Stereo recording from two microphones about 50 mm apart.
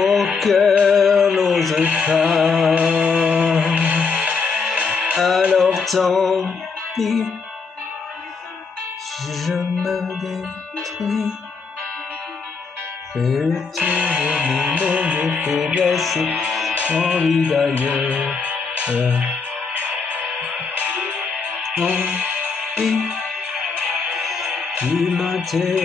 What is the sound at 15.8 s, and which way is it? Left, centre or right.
Music, centre.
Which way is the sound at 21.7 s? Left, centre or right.
Right.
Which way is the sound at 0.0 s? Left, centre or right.
Centre.